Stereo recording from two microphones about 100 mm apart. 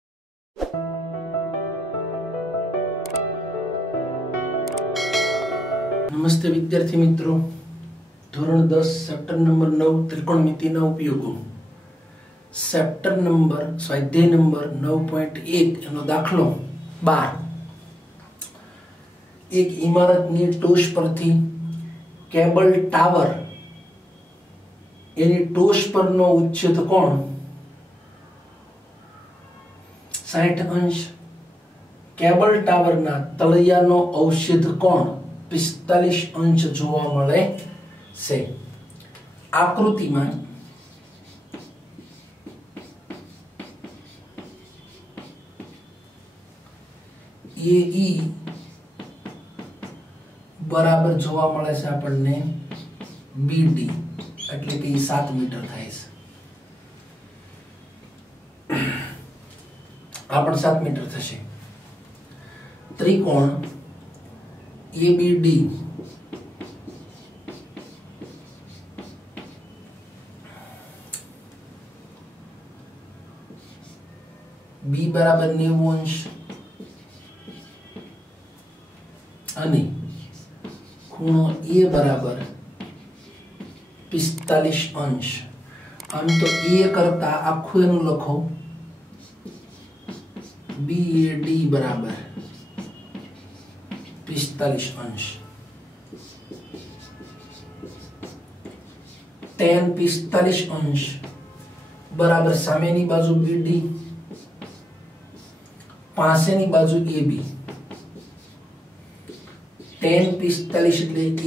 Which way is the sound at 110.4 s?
15° left (ahead or behind).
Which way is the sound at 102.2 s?
15° left (ahead or behind).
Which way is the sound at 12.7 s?
10° left (ahead or behind).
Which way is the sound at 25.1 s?
10° left (ahead or behind).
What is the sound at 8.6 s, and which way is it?
Speech, 5° left (ahead or behind).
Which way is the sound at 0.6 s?
Centre (ahead or behind).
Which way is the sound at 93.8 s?
10° left (ahead or behind).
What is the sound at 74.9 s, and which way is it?
Speech, 15° left (ahead or behind).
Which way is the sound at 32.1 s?
10° left (ahead or behind).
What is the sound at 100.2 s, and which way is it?
Speech, 20° left (ahead or behind).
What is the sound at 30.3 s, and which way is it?
A man's voice, 5° left (ahead or behind).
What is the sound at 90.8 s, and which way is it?
Speech, 10° left (ahead or behind).